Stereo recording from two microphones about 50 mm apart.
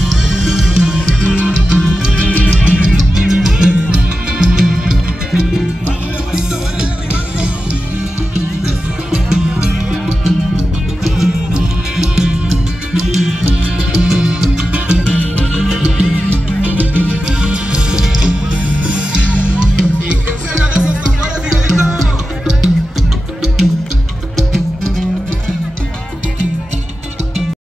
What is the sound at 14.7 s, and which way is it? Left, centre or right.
Music, right.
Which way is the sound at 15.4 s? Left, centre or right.
Centre.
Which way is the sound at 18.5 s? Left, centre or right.
Right.